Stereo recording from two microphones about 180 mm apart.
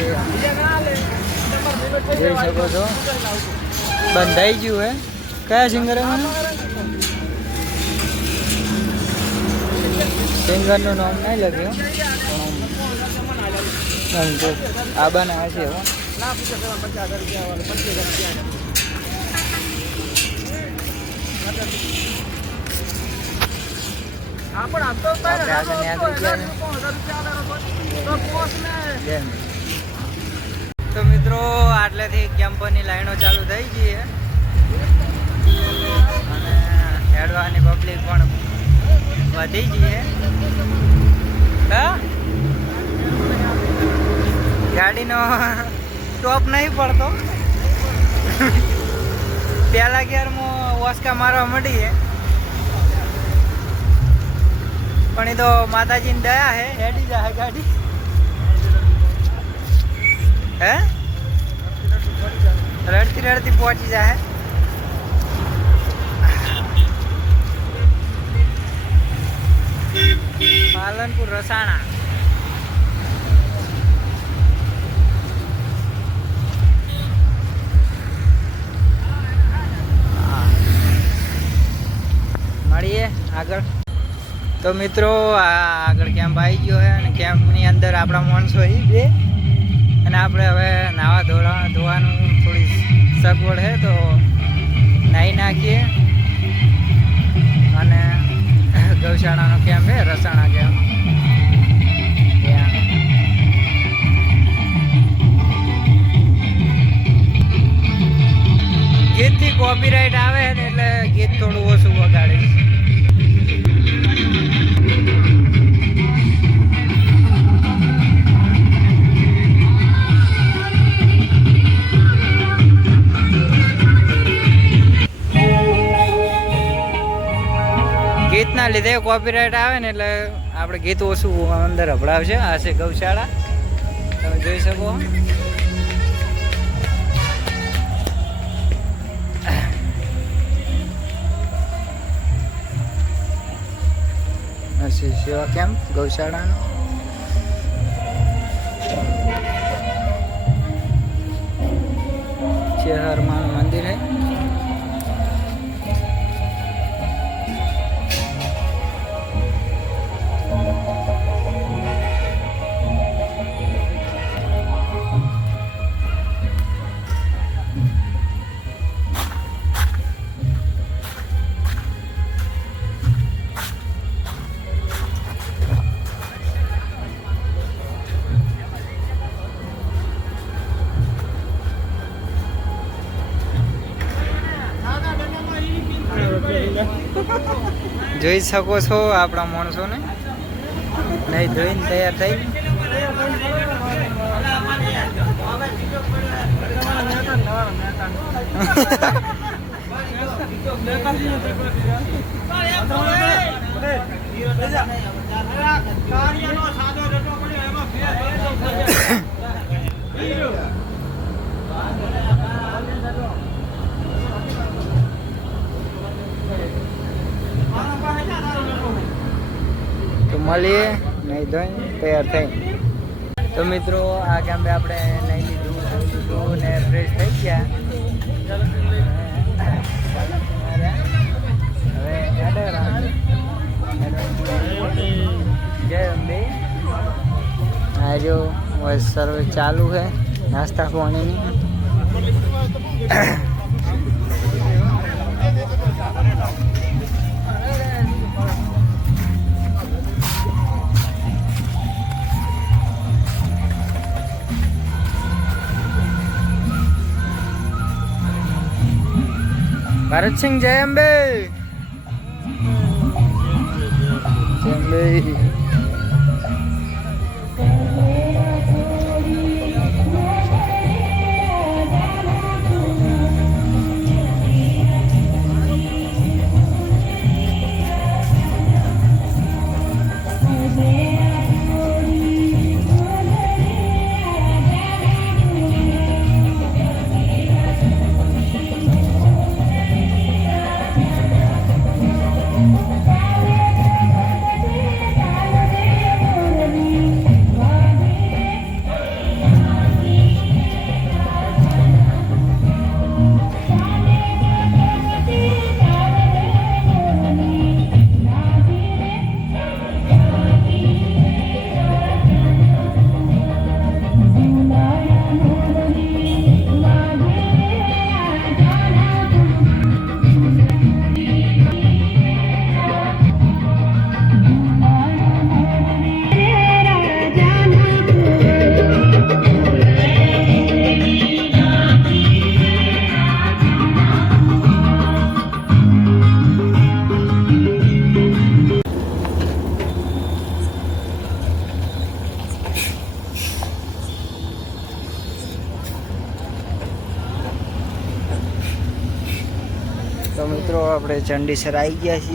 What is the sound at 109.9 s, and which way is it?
Music, centre (ahead or behind).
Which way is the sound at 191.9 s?
15° right (ahead or behind).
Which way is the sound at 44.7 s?
10° left (ahead or behind).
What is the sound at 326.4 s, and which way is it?
Music, 45° right (ahead or behind).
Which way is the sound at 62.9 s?
5° left (ahead or behind).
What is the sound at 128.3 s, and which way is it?
Speech, centre (ahead or behind).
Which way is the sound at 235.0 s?
25° left (ahead or behind).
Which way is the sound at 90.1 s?
5° left (ahead or behind).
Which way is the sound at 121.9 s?
20° right (ahead or behind).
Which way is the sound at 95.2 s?
5° left (ahead or behind).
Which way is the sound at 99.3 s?
Centre (ahead or behind).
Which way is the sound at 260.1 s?
10° left (ahead or behind).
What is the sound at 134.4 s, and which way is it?
Speech, 5° right (ahead or behind).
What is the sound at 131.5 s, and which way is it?
Speech, 15° right (ahead or behind).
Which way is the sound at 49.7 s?
10° left (ahead or behind).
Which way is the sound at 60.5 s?
15° left (ahead or behind).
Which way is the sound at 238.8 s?
10° right (ahead or behind).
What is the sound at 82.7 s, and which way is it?
Vehicle, centre (ahead or behind).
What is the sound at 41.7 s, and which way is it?
Speech, 10° left (ahead or behind).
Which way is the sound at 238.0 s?
15° right (ahead or behind).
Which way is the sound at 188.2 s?
Centre (ahead or behind).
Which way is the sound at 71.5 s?
5° left (ahead or behind).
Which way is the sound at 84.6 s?
Centre (ahead or behind).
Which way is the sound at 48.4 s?
20° left (ahead or behind).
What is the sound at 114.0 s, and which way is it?
Music, 75° left (ahead or behind).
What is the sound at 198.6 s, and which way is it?
Speech, 10° left (ahead or behind).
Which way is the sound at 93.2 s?
5° left (ahead or behind).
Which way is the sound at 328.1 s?
60° right (ahead or behind).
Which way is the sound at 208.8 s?
10° left (ahead or behind).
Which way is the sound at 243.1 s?
15° left (ahead or behind).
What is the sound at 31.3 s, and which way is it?
Speech, centre (ahead or behind).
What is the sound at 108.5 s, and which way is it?
Music, 35° left (ahead or behind).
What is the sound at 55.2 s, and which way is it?
Speech, 15° left (ahead or behind).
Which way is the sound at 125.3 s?
45° right (ahead or behind).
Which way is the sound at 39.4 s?
5° left (ahead or behind).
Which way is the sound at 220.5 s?
5° right (ahead or behind).